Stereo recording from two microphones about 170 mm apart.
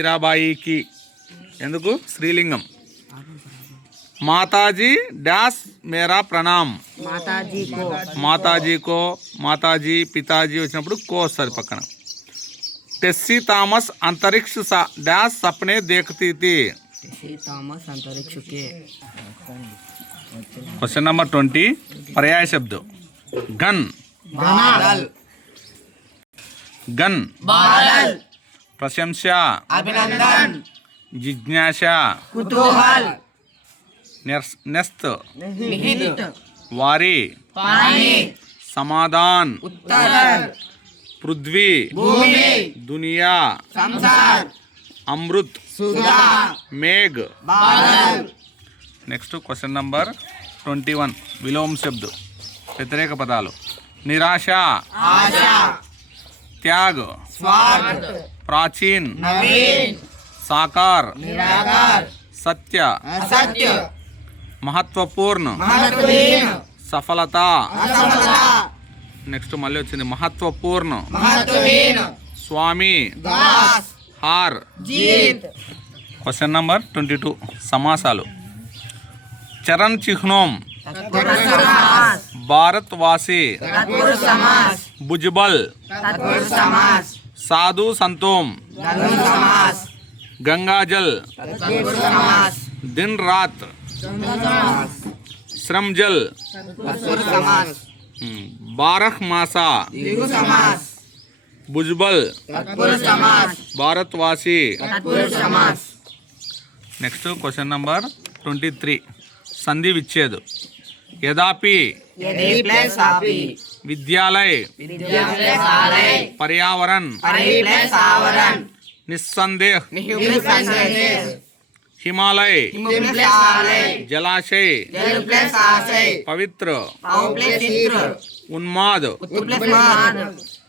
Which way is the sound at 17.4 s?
40° right (ahead or behind).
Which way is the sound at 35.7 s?
40° right (ahead or behind).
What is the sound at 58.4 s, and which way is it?
Speech, 5° left (ahead or behind).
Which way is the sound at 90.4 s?
Centre (ahead or behind).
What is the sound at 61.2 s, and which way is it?
Speech, 35° left (ahead or behind).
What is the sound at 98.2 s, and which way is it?
Speech, 5° left (ahead or behind).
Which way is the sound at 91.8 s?
35° right (ahead or behind).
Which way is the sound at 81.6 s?
65° left (ahead or behind).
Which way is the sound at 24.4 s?
55° right (ahead or behind).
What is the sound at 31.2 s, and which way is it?
Speech, 5° left (ahead or behind).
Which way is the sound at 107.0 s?
Centre (ahead or behind).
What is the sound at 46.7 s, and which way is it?
Speech, 5° left (ahead or behind).